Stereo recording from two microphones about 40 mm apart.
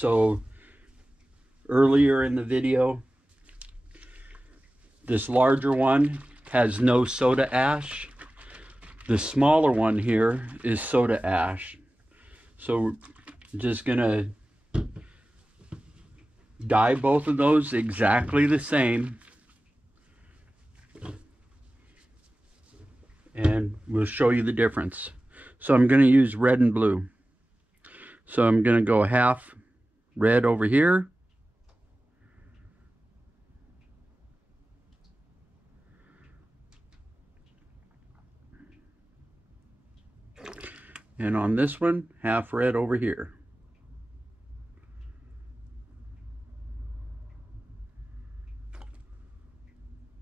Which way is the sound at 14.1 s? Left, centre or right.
Right.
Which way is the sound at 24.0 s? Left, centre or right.
Right.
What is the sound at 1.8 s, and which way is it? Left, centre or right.
Speech, right.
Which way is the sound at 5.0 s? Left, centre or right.
Right.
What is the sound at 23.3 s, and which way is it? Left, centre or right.
Speech, right.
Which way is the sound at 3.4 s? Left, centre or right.
Right.